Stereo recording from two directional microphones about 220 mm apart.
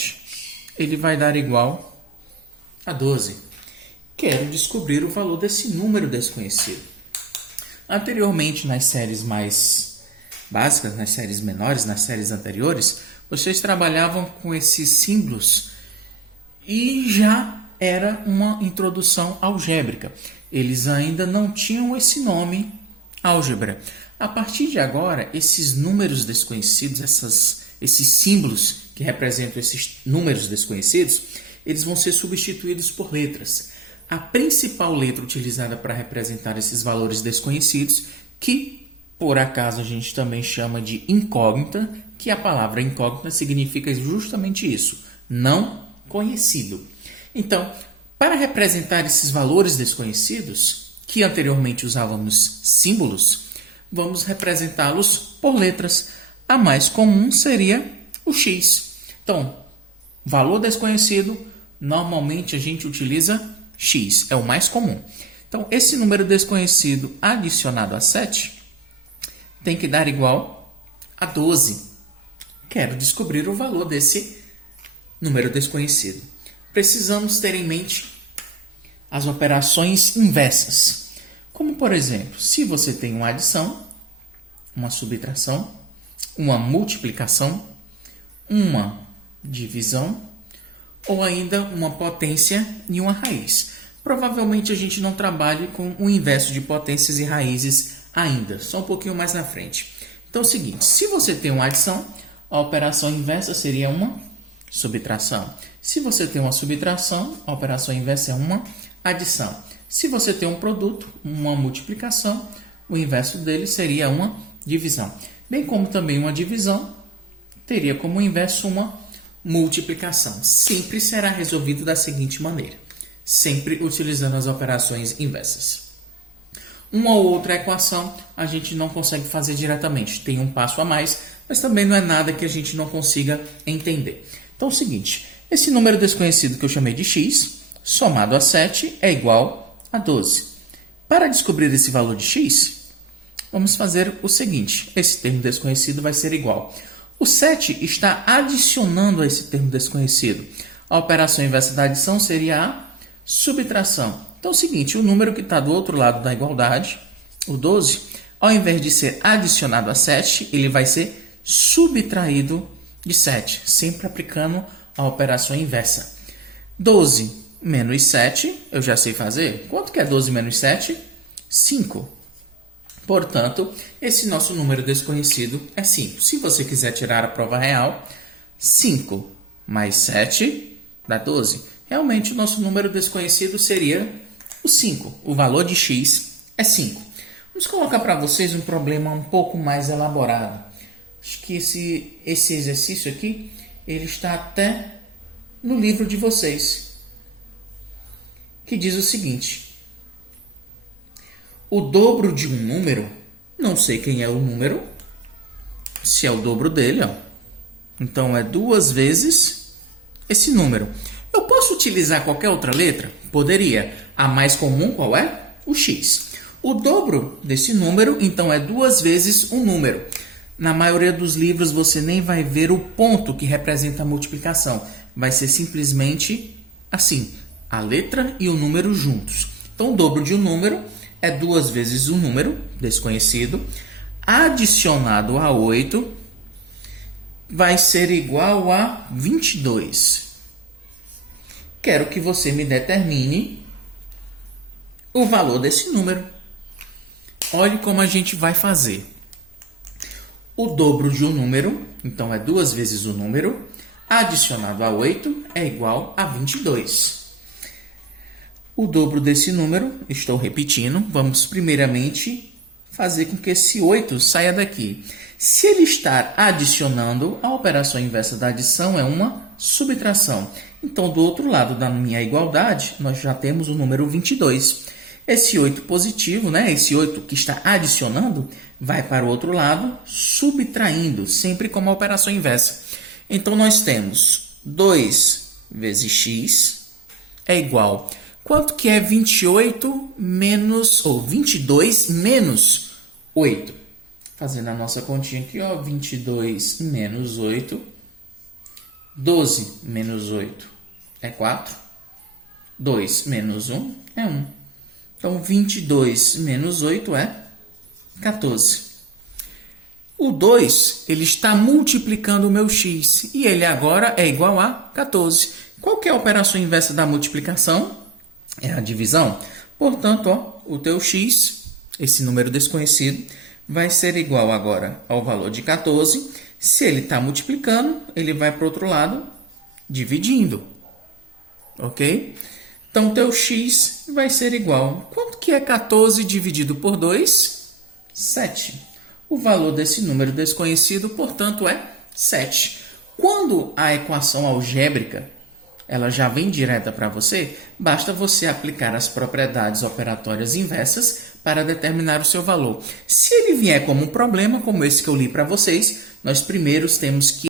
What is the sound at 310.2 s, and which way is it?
A woman's voice, 55° right (ahead or behind).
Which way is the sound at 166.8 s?
45° right (ahead or behind).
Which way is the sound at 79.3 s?
35° right (ahead or behind).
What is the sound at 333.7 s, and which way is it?
Speech, 50° right (ahead or behind).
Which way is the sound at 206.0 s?
45° right (ahead or behind).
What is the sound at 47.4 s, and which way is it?
Speech, 40° right (ahead or behind).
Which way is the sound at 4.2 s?
50° right (ahead or behind).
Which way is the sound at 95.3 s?
45° right (ahead or behind).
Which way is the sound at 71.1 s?
45° right (ahead or behind).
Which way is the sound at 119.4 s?
45° right (ahead or behind).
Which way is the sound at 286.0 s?
50° right (ahead or behind).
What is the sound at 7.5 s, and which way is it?
Speech, 45° right (ahead or behind).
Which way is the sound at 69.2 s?
45° right (ahead or behind).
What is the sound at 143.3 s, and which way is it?
Speech, 45° right (ahead or behind).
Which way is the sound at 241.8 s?
50° right (ahead or behind).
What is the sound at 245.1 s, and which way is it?
Speech, 50° right (ahead or behind).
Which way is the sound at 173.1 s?
45° right (ahead or behind).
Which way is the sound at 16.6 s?
45° right (ahead or behind).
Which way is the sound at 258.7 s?
45° right (ahead or behind).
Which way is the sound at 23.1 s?
50° right (ahead or behind).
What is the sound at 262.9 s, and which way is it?
Speech, 45° right (ahead or behind).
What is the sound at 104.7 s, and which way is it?
Speech, 40° right (ahead or behind).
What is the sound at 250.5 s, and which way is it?
Speech, 45° right (ahead or behind).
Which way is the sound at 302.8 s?
45° right (ahead or behind).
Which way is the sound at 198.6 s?
45° right (ahead or behind).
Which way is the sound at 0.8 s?
45° right (ahead or behind).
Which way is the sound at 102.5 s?
35° right (ahead or behind).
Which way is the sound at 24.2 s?
45° right (ahead or behind).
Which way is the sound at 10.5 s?
45° right (ahead or behind).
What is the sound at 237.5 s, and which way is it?
A man's voice, 50° right (ahead or behind).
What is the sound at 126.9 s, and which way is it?
Speech, 40° right (ahead or behind).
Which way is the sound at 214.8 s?
45° right (ahead or behind).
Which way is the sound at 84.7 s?
40° right (ahead or behind).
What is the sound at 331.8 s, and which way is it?
A woman's voice, 50° right (ahead or behind).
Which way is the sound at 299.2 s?
40° right (ahead or behind).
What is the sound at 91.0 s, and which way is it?
Speech, 45° right (ahead or behind).